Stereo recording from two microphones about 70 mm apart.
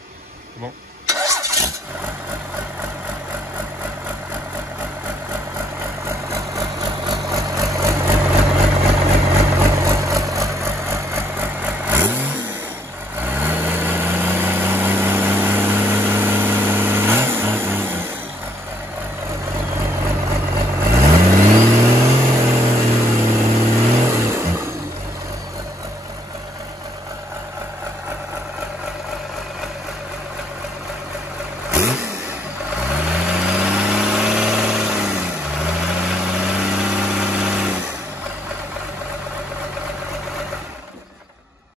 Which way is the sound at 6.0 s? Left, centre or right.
Right.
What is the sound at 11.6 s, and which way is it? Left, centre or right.
Vehicle, right.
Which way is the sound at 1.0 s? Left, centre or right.
Right.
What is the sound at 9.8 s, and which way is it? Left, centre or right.
Vehicle, right.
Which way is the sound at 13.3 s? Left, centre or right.
Right.